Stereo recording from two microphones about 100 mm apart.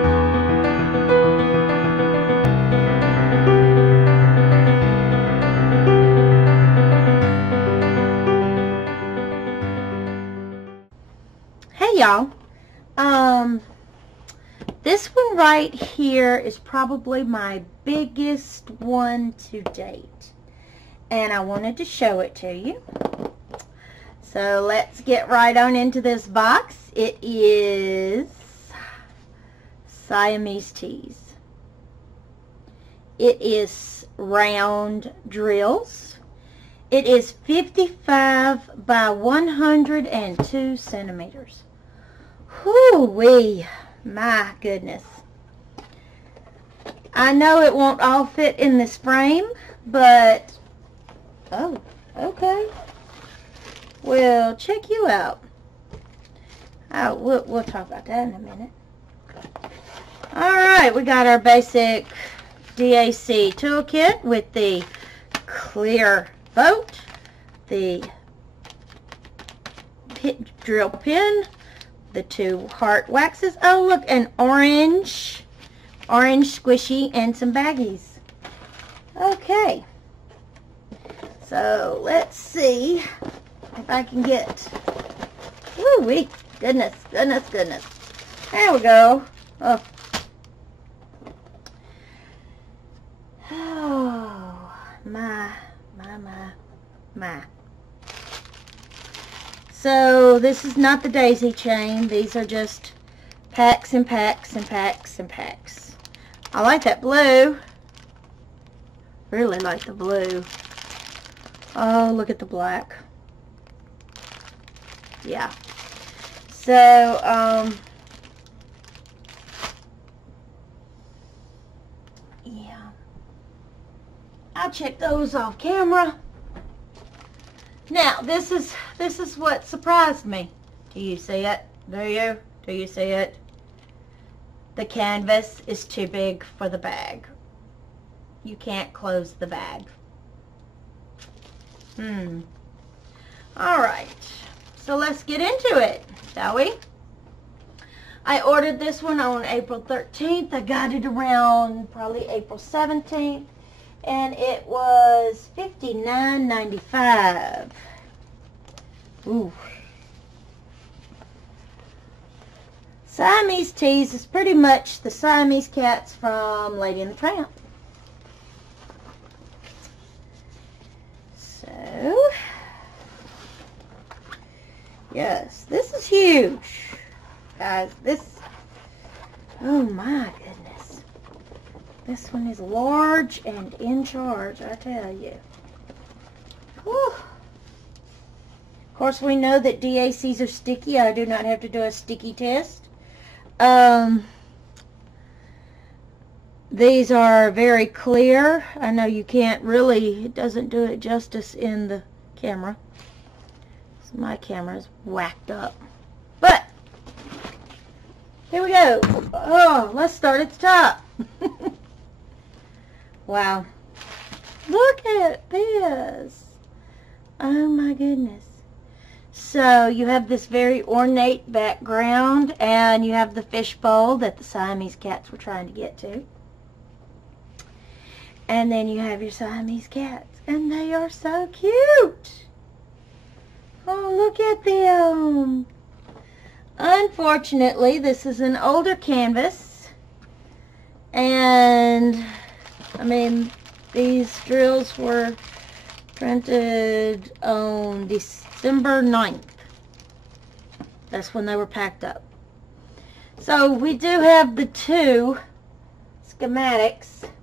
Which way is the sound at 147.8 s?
10° left (ahead or behind).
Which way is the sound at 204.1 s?
Centre (ahead or behind).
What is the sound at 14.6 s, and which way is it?
Speech, 5° left (ahead or behind).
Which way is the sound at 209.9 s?
20° left (ahead or behind).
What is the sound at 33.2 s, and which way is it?
A woman's voice, 15° left (ahead or behind).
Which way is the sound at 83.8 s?
20° left (ahead or behind).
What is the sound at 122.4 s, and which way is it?
Whispering, 10° left (ahead or behind).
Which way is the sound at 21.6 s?
20° left (ahead or behind).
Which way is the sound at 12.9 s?
30° left (ahead or behind).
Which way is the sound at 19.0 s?
15° left (ahead or behind).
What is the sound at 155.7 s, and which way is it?
Speech, 35° left (ahead or behind).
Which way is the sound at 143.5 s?
5° left (ahead or behind).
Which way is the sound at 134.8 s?
10° left (ahead or behind).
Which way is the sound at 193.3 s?
10° left (ahead or behind).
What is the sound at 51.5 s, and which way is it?
Speech, 15° left (ahead or behind).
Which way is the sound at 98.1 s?
5° left (ahead or behind).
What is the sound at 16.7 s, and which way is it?
Speech, 5° left (ahead or behind).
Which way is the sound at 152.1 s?
30° left (ahead or behind).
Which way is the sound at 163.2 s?
20° left (ahead or behind).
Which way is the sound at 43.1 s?
10° right (ahead or behind).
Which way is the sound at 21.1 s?
20° left (ahead or behind).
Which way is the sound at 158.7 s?
5° left (ahead or behind).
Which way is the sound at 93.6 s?
15° right (ahead or behind).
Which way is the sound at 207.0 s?
10° left (ahead or behind).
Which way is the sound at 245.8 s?
15° right (ahead or behind).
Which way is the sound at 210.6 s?
5° left (ahead or behind).